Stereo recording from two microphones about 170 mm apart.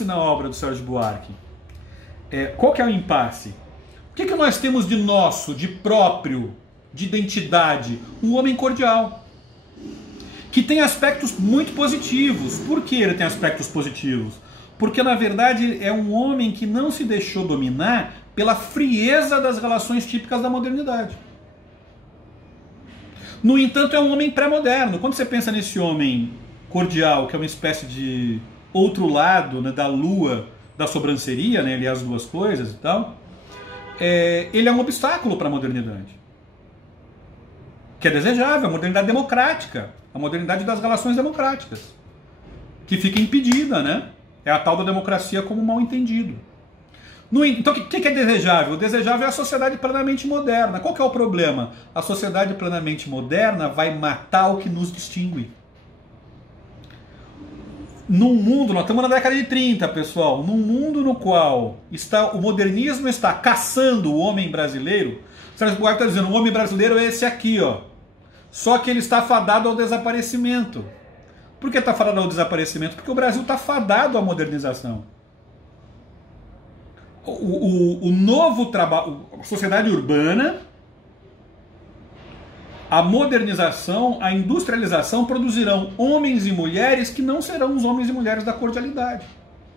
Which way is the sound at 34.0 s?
15° left (ahead or behind).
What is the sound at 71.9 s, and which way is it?
Speech, 15° left (ahead or behind).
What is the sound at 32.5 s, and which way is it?
Speech, 15° left (ahead or behind).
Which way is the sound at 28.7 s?
10° left (ahead or behind).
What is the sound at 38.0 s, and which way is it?
Speech, 15° left (ahead or behind).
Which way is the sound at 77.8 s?
15° left (ahead or behind).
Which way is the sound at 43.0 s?
15° left (ahead or behind).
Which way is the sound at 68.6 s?
15° left (ahead or behind).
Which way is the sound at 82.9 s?
15° left (ahead or behind).